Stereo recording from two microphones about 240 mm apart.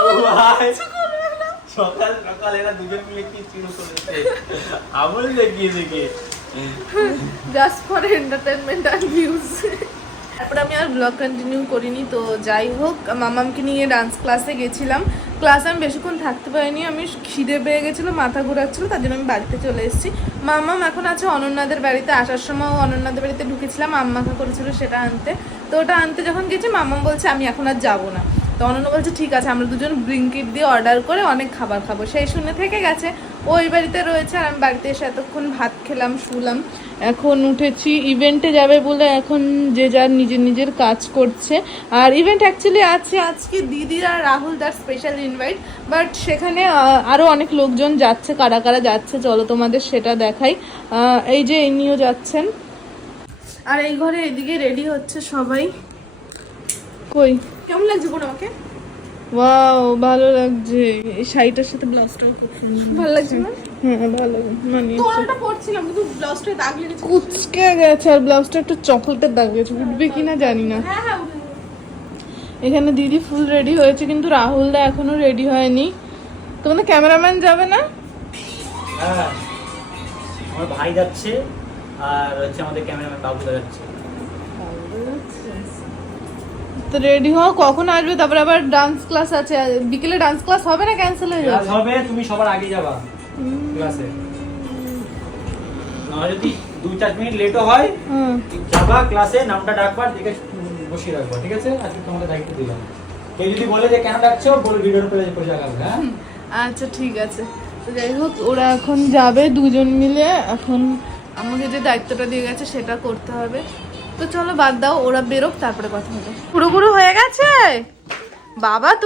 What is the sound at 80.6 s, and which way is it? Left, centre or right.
A woman's voice, centre.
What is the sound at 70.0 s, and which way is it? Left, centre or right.
A woman's voice, centre.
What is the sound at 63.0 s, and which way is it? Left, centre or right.
A woman's voice, centre.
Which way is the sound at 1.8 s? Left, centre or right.
Left.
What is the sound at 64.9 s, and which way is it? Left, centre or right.
A woman's voice, centre.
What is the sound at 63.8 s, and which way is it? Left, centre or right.
Speech, left.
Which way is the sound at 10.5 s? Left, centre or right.
Centre.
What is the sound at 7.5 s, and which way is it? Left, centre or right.
A woman's voice, centre.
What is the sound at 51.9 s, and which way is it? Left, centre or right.
A woman's voice, right.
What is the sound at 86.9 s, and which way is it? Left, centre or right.
A woman's voice, centre.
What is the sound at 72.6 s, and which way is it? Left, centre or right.
A woman's voice, centre.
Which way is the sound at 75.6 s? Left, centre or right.
Right.